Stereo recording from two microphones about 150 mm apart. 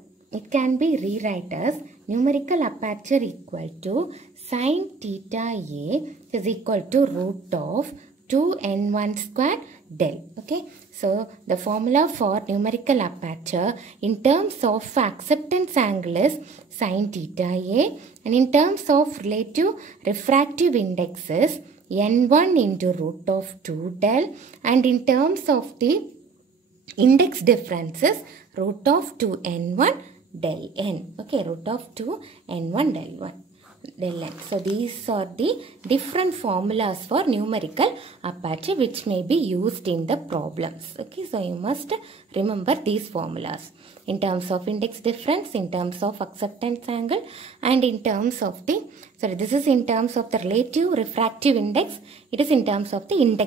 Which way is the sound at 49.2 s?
50° right (ahead or behind).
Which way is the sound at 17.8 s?
50° right (ahead or behind).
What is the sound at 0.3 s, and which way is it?
A woman's voice, 50° right (ahead or behind).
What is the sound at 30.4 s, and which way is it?
A woman's voice, 35° right (ahead or behind).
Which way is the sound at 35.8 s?
40° right (ahead or behind).